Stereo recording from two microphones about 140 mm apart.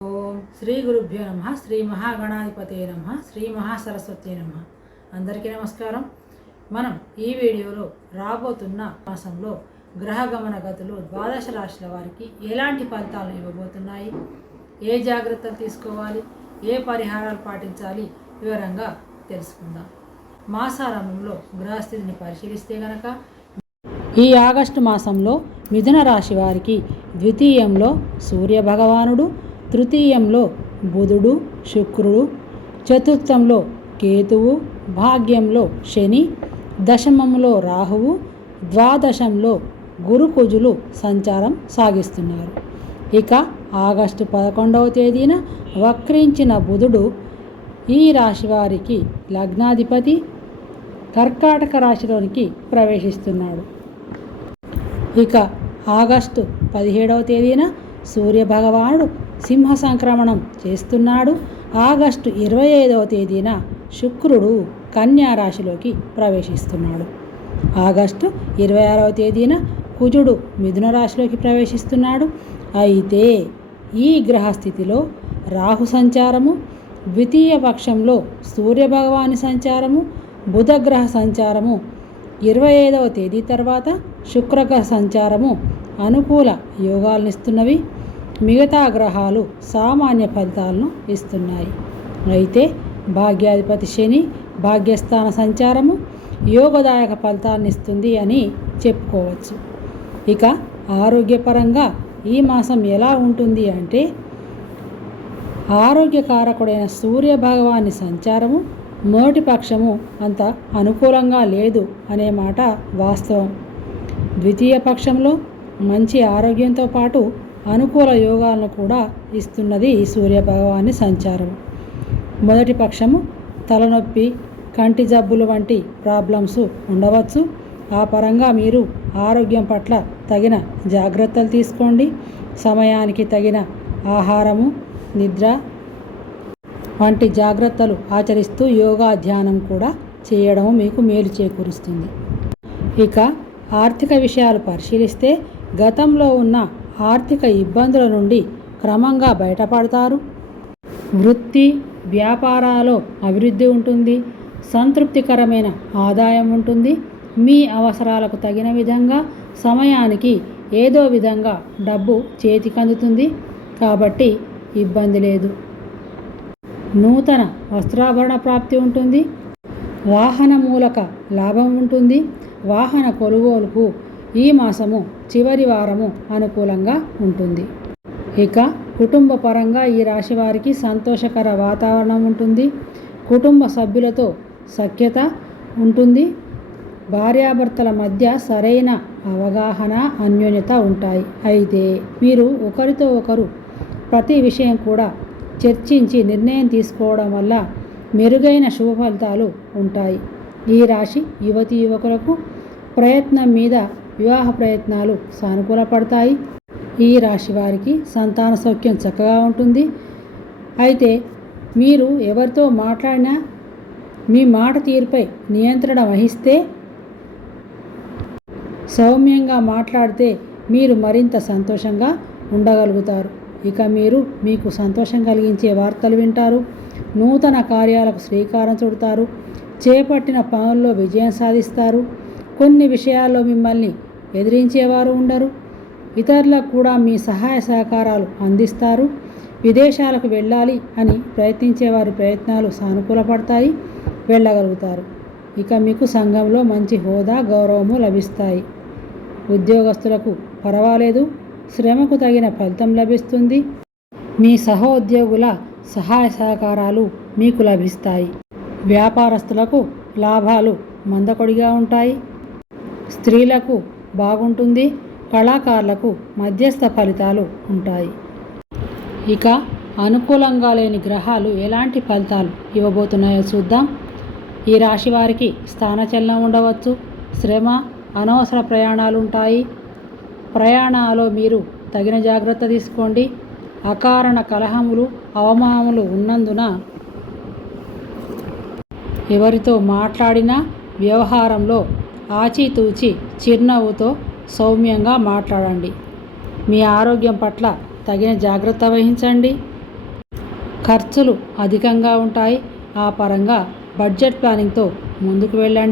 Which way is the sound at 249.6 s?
90° left.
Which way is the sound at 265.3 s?
85° left.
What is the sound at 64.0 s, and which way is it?
A woman's voice, 60° left (ahead or behind).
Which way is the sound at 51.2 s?
50° left (ahead or behind).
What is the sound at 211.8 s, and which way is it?
A woman's voice, 75° left (ahead or behind).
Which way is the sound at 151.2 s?
70° left (ahead or behind).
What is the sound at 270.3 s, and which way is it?
A woman's voice, 75° left (ahead or behind).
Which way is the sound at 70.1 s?
40° left (ahead or behind).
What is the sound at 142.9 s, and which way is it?
A woman's voice, 55° left (ahead or behind).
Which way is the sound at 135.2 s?
45° left (ahead or behind).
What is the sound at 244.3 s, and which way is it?
A woman's voice, 90° left.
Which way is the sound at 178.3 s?
75° left (ahead or behind).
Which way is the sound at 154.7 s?
65° left (ahead or behind).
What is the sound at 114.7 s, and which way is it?
A woman's voice, 60° left (ahead or behind).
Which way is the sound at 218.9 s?
75° left (ahead or behind).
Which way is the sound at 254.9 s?
70° left (ahead or behind).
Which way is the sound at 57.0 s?
45° left (ahead or behind).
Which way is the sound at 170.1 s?
75° left (ahead or behind).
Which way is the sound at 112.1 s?
55° left (ahead or behind).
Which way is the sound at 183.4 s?
65° left (ahead or behind).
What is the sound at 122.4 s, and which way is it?
A woman's voice, 55° left (ahead or behind).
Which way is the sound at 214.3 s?
90° left.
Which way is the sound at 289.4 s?
90° left.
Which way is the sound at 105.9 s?
50° left (ahead or behind).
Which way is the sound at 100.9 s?
55° left (ahead or behind).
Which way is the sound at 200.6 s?
70° left (ahead or behind).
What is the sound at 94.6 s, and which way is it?
A woman's voice, 50° left (ahead or behind).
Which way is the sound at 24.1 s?
40° left (ahead or behind).